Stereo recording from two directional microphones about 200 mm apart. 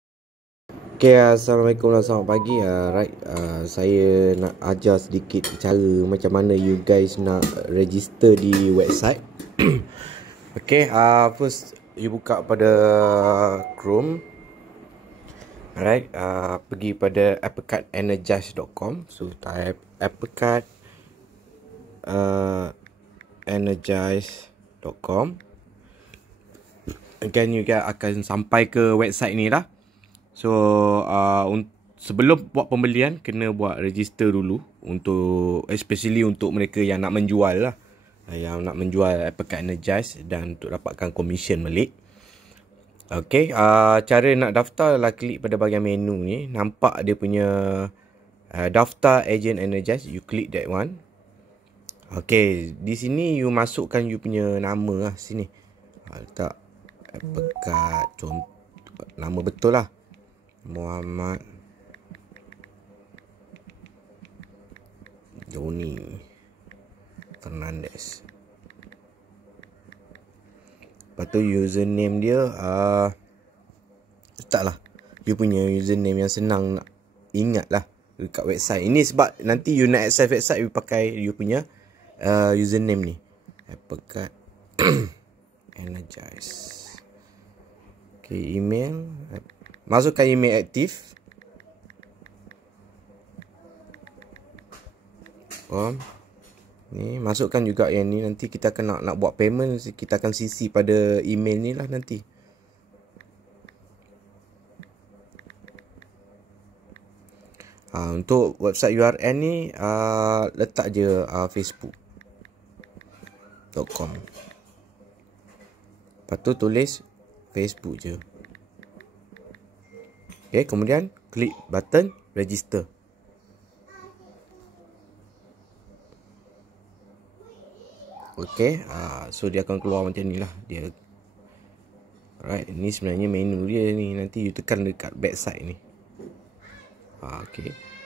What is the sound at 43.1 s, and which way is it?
Speech, 5° right (ahead or behind).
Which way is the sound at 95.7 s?
15° right (ahead or behind).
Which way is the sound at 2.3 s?
20° right (ahead or behind).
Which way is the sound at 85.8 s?
20° right (ahead or behind).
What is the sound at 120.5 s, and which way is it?
Speech, 15° right (ahead or behind).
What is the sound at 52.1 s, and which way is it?
Speech, 10° right (ahead or behind).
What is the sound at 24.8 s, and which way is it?
Speech, 15° right (ahead or behind).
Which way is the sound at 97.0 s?
20° right (ahead or behind).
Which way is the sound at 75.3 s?
15° right (ahead or behind).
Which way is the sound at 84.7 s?
20° right (ahead or behind).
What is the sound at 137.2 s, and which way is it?
Speech, 10° right (ahead or behind).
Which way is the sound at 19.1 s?
10° right (ahead or behind).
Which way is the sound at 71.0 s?
10° right (ahead or behind).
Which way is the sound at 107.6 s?
15° right (ahead or behind).